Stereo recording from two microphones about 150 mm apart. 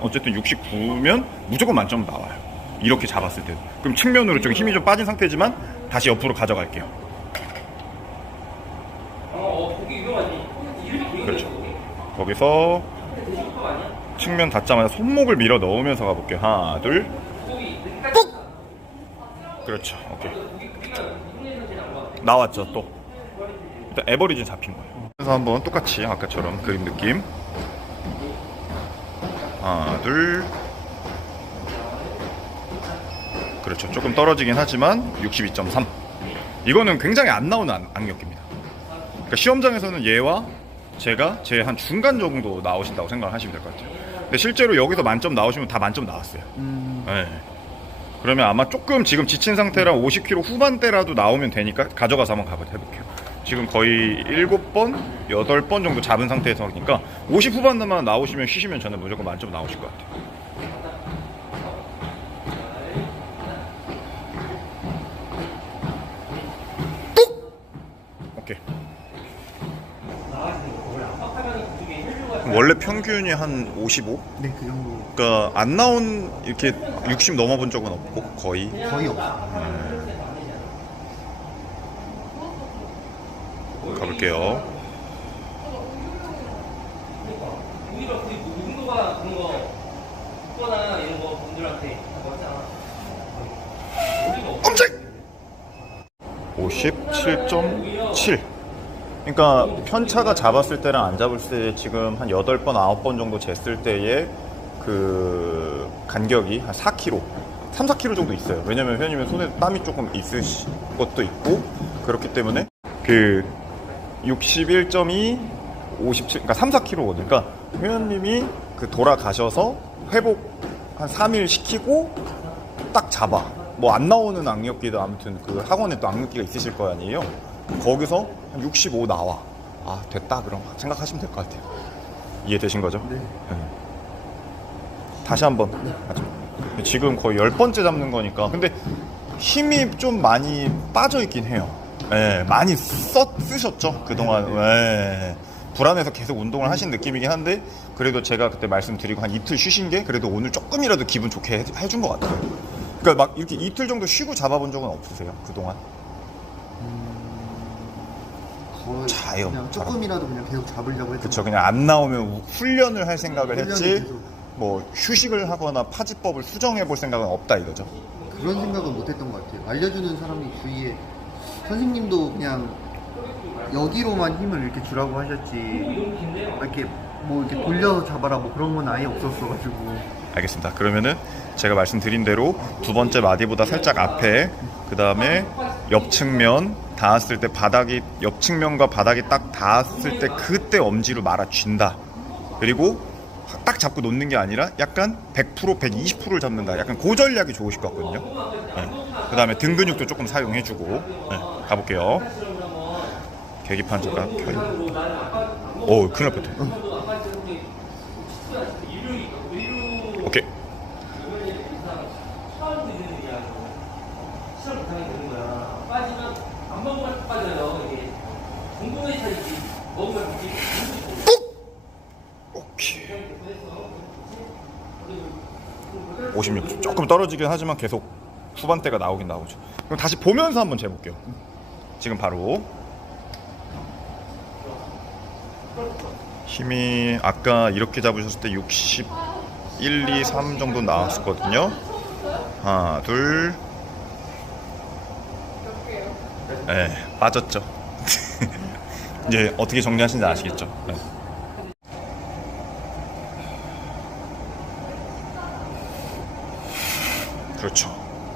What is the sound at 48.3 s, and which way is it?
A man's voice, 5° left (ahead or behind).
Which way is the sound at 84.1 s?
15° left (ahead or behind).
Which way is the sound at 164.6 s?
20° left (ahead or behind).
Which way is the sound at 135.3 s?
10° left (ahead or behind).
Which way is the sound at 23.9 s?
10° left (ahead or behind).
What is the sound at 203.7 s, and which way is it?
A man's voice, 5° left (ahead or behind).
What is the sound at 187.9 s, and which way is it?
A man's voice, 5° left (ahead or behind).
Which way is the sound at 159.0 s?
20° left (ahead or behind).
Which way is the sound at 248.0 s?
Centre (ahead or behind).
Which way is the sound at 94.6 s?
5° left (ahead or behind).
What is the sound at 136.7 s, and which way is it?
Speech, 10° left (ahead or behind).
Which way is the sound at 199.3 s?
10° left (ahead or behind).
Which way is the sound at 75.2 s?
10° left (ahead or behind).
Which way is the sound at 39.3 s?
5° left (ahead or behind).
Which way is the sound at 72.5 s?
15° left (ahead or behind).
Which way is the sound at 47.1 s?
5° left (ahead or behind).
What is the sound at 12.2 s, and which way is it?
Speech, 10° left (ahead or behind).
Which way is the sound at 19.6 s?
5° left (ahead or behind).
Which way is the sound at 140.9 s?
15° left (ahead or behind).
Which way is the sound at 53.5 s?
10° left (ahead or behind).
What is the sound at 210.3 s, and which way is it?
A man's voice, 5° left (ahead or behind).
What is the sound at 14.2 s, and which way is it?
Speech, 10° left (ahead or behind).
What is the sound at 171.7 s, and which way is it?
Speech, 25° left (ahead or behind).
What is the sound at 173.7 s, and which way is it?
Speech, 25° left (ahead or behind).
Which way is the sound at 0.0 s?
5° left (ahead or behind).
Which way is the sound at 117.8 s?
10° left (ahead or behind).